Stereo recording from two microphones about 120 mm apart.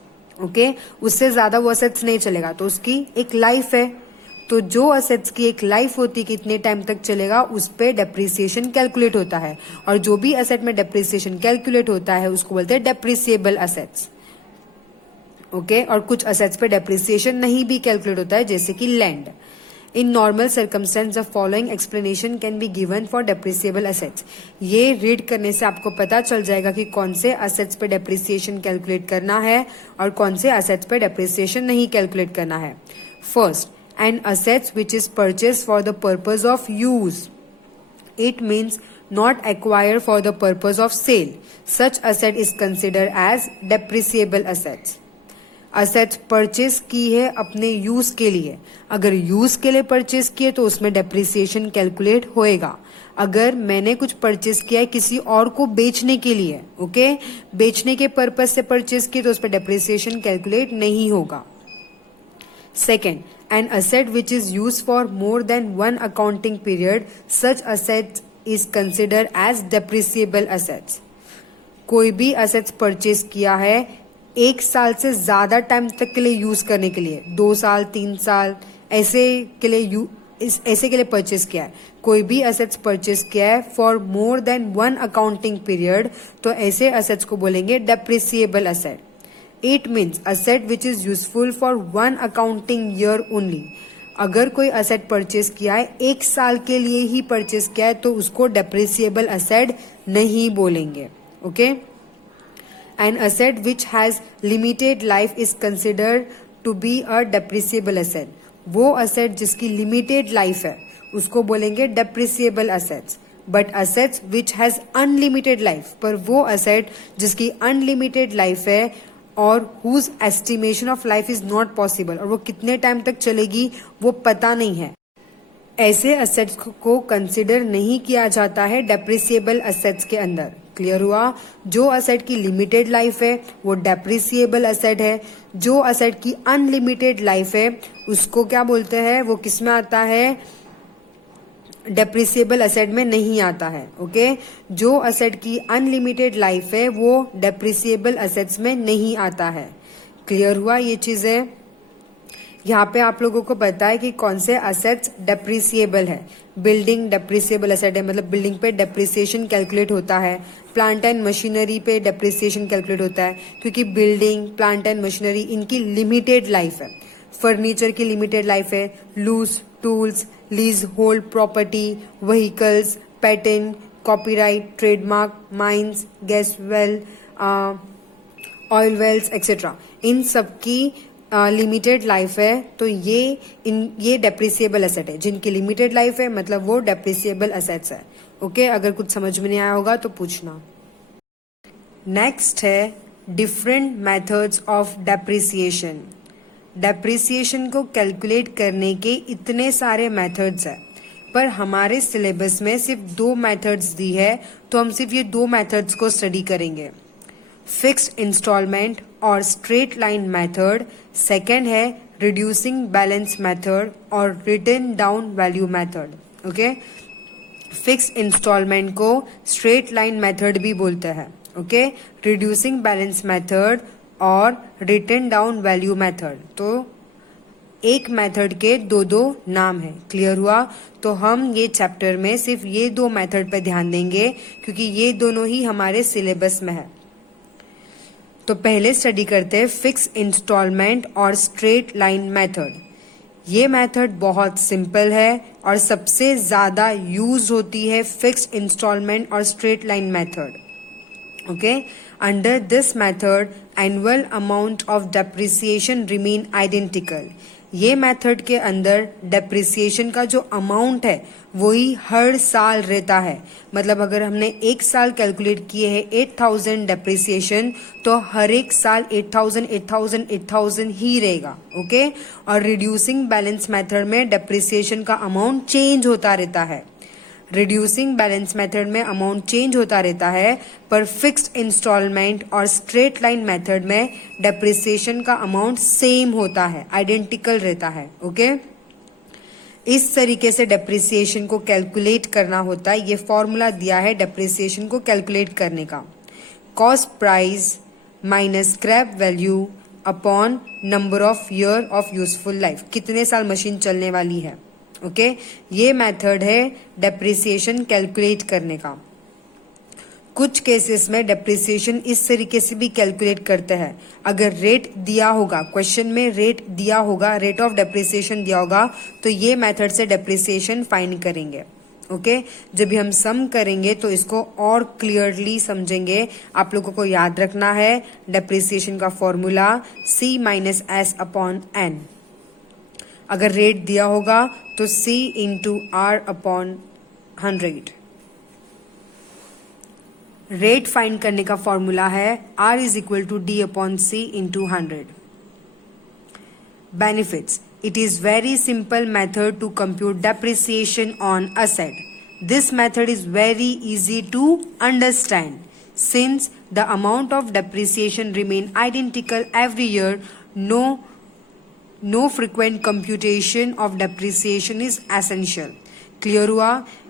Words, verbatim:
Okay okay? उससे ज्यादा वो असेट्स नहीं चलेगा, तो उसकी एक लाइफ है। तो जो असेट्स की एक लाइफ होती कितने टाइम तक चलेगा उस पे डेप्रिसिएशन कैलकुलेट होता है, और जो भी असेट में डेप्रिसिएशन कैलकुलेट होता है उसको बोलते हैं डेप्रिसिएबल असेट्स। ओके, और कुछ असेट्स पे डेप्रिसिएशन नहीं भी कैलकुलेट होता है, जैसे कि land. In normal circumstance the following explanation can be given for depreciable assets. ये रीड करने से आपको पता चल जाएगा कि कौन से असेट्स पे डेप्रिसिएशन कैलकुलेट करना है और कौन से असेट्स पे डेप्रिसिएशन नहीं कैलकुलेट करना है। First, N assets which is purchase for the purpose of use, it means not acquired for the purpose of sale. Such asset is considered as depreciable assets. Assets purchase की है अपने use के लिए, अगर use के लिए purchase किए तो उसमें डेप्रिसिएशन कैलकुलेट होएगा। अगर मैंने कुछ परचेज किया है किसी और को बेचने के लिए, ओके, बेचने के पर्पज से परचेज किए तो उस पर डेप्रिसिएशन कैलकुलेट नहीं होगा। Second, an asset which is used for more than one accounting period, such asset is considered as depreciable assets. कोई भी assets purchase किया है एक साल से ज्यादा टाइम तक के लिए यूज करने के लिए, दो साल तीन साल ऐसे के लिए यू इस ऐसे के लिए परचेस किया है, कोई भी असेट्स परचेस किया है for more than one accounting period, तो ऐसे असेट्स को बोलेंगे depreciable asset. It means asset which is useful for one accounting year only. अगर कोई असेट परचेस किया है एक साल के लिए ही परचेस किया है तो उसको डेप्रिसिएबल असेट नहीं बोलेंगे। Okay, an asset which has limited life is considered to be a depreciable asset. वो असेट जिसकी लिमिटेड लाइफ है उसको बोलेंगे depreciable assets. But assets which has unlimited life, पर वो असेट जिसकी अनलिमिटेड लाइफ है और whose estimation of life is not possible, और वो कितने टाइम तक चलेगी वो पता नहीं है, ऐसे असेट्स को कंसिडर नहीं किया जाता है डेप्रिसिएबल असेट्स के अंदर। क्लियर हुआ? जो असेट की लिमिटेड लाइफ है वो डेप्रिसिएबल असेट है, जो असेट की अनलिमिटेड लाइफ है उसको क्या बोलते हैं, वो किस में आता है, डेप्रिसिएबल असेट में नहीं आता है। ओके, जो असेट की अनलिमिटेड लाइफ है वो डेप्रिसिएबल असेट्स में नहीं आता है। क्लियर हुआ ये चीजें? यहाँ पे आप लोगों को पता है कि कौन से असेट्स डेप्रिसिएबल है। बिल्डिंग डेप्रिसिएबल असेट है, मतलब बिल्डिंग पे डेप्रिसिएशन कैलकुलेट होता है। प्लांट एंड मशीनरी पे डेप्रिसिएशन कैलकुलेट होता है क्योंकि बिल्डिंग, प्लांट एंड मशीनरी इनकी लिमिटेड लाइफ है। फर्नीचर की लिमिटेड लाइफ है। Loose tools, lease hold property, vehicles, patent, copyright, trademark, mines, gas well, oil Wales etcetera, इन सबकी लिमिटेड लाइफ है, तो ये इन ये डेप्रिसिएबल असेट है। जिनकी लिमिटेड लाइफ है मतलब वो डेप्रिसिएबल असेट्स है। ओके, अगर कुछ समझ में नहीं आया होगा तो पूछना। नेक्स्ट है different methods of depreciation. Depreciation को कैलकुलेट करने के इतने सारे मेथड्स हैं, पर हमारे सिलेबस में सिर्फ दो मेथड्स दी है, तो हम सिर्फ ये दो मेथड्स को स्टडी करेंगे। फिक्स्ड इंस्टॉलमेंट और स्ट्रेट लाइन मेथड, सेकेंड है रिड्यूसिंग बैलेंस मेथड और written down value method. Okay, fixed instalment को स्ट्रेट लाइन मेथड भी बोलते हैं। ओके, रिड्यूसिंग बैलेंस मेथड और रिटन डाउन वैल्यू मेथड, तो एक मेथड के दो दो नाम है। क्लियर हुआ? तो हम ये चैप्टर में सिर्फ ये दो मेथड पे ध्यान देंगे, क्योंकि ये दोनों ही हमारे सिलेबस में है। तो पहले स्टडी करते हैं फिक्स इंस्टॉलमेंट और स्ट्रेट लाइन मेथड। ये मेथड बहुत सिंपल है और सबसे ज्यादा यूज होती है फिक्स इंस्टॉलमेंट और straight line method. Okay, under this method annual amount of depreciation remain identical। ये मेथड के अंदर डेप्रिसिएशन का जो अमाउंट है वही हर साल रहता है। मतलब अगर हमने एक साल कैलकुलेट किए हैं एट थाउजेंड डेप्रिसिएशन, तो हर एक साल eight thousand eight thousand eight thousand ही रहेगा। ओके, और रिड्यूसिंग बैलेंस मेथड में डेप्रिसिएशन का अमाउंट चेंज होता रहता है। रिड्यूसिंग बैलेंस मेथड में अमाउंट चेंज होता रहता है, पर फिक्स्ड इंस्टॉलमेंट और स्ट्रेट लाइन मेथड में डेप्रिसिएशन का अमाउंट सेम होता है, आइडेंटिकल रहता है। ओके, इस तरीके से डेप्रिसिएशन को कैलकुलेट करना होता है। ये फॉर्मूला दिया है डेप्रिसिएशन को कैलकुलेट करने का। Cost price minus scrap value upon number of year of useful life, कितने साल मशीन चलने वाली है। Okay okay? ये मेथड है डेप्रिसिएशन कैलकुलेट करने का। कुछ केसेस में डेप्रिसिएशन इस तरीके से भी कैलकुलेट करते हैं। अगर रेट दिया होगा, क्वेश्चन में रेट दिया होगा, रेट ऑफ डेप्रिसिएशन दिया होगा, तो ये मेथड से डेप्रिसिएशन फाइंड करेंगे। Okay okay? जब भी हम सम करेंगे तो इसको और क्लियरली समझेंगे। आप लोगों को याद रखना है डेप्रिसिएशन का formula C minus S upon N. अगर रेट दिया होगा तो C into are upon hundred. Rate find करने का फॉर्मूला है R is equal to D upon C into hundred. Benefits, it is very simple method to compute depreciation on asset. This method is very easy to understand since the amount of depreciation remain identical every year. No No frequent computation of depreciation is essential। Clear हुआ?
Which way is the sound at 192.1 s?
35° left (ahead or behind).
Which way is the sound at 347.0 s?
25° left (ahead or behind).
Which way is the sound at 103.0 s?
40° left (ahead or behind).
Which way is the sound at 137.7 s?
35° left (ahead or behind).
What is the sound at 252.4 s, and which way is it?
A woman's voice, 25° left (ahead or behind).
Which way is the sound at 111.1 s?
20° left (ahead or behind).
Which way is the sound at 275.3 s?
20° left (ahead or behind).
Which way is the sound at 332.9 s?
25° left (ahead or behind).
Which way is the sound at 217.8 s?
30° left (ahead or behind).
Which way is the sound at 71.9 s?
35° left (ahead or behind).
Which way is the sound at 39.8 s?
40° left (ahead or behind).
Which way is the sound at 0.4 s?
30° left (ahead or behind).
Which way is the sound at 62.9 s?
40° left (ahead or behind).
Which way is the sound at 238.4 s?
35° left (ahead or behind).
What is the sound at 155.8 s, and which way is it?
A woman's voice, 40° left (ahead or behind).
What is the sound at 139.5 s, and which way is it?
A woman's voice, 40° left (ahead or behind).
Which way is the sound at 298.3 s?
35° left (ahead or behind).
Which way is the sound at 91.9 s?
25° left (ahead or behind).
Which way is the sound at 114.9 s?
40° left (ahead or behind).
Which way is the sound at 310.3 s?
30° left (ahead or behind).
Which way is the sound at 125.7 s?
45° left (ahead or behind).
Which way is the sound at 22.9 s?
25° left (ahead or behind).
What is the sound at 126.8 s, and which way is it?
A woman's voice, 30° left (ahead or behind).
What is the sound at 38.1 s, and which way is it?
A woman's voice, 20° left (ahead or behind).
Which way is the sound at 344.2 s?
20° left (ahead or behind).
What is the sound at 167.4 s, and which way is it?
A woman's voice, 25° left (ahead or behind).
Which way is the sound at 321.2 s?
30° left (ahead or behind).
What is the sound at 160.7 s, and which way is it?
Speech, 35° left (ahead or behind).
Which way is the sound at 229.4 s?
30° left (ahead or behind).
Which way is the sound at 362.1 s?
20° left (ahead or behind).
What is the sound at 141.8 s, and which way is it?
A woman's voice, 45° left (ahead or behind).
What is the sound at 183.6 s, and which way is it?
A woman's voice, 35° left (ahead or behind).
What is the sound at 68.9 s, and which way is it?
A woman's voice, 40° left (ahead or behind).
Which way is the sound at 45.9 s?
35° left (ahead or behind).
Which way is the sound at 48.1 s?
35° left (ahead or behind).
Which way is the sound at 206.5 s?
30° left (ahead or behind).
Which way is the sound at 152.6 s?
35° left (ahead or behind).